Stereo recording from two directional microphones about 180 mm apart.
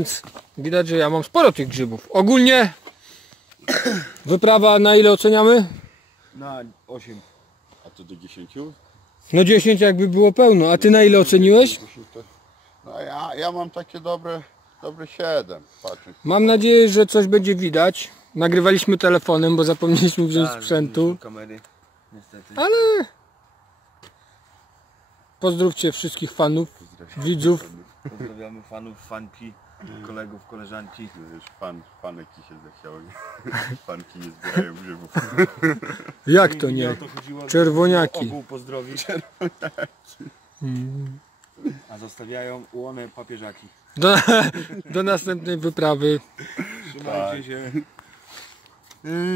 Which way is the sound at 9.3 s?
45° left (ahead or behind).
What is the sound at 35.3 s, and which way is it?
Speech, 15° right (ahead or behind).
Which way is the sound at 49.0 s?
10° left (ahead or behind).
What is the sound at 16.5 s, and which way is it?
Speech, 35° left (ahead or behind).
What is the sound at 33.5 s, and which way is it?
Speech, 20° left (ahead or behind).